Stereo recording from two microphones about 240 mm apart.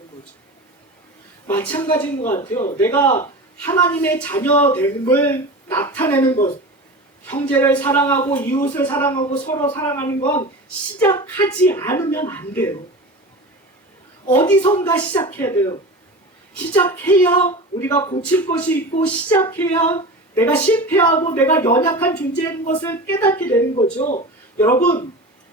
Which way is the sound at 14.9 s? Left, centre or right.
Centre.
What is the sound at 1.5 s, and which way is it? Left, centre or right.
A woman's voice, centre.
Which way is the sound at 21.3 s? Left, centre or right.
Centre.